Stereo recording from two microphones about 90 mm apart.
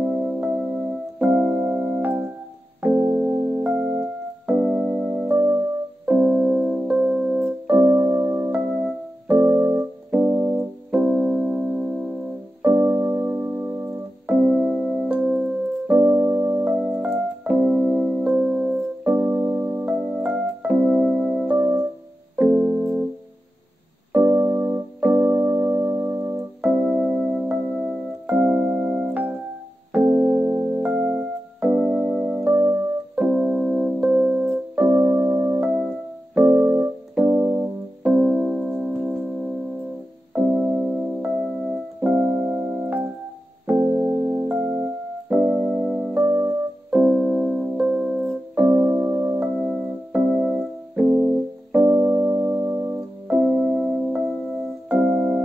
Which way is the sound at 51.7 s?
30° right (ahead or behind).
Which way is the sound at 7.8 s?
30° right (ahead or behind).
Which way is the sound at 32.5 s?
30° right (ahead or behind).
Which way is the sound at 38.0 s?
10° right (ahead or behind).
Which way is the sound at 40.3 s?
5° right (ahead or behind).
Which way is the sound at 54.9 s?
10° right (ahead or behind).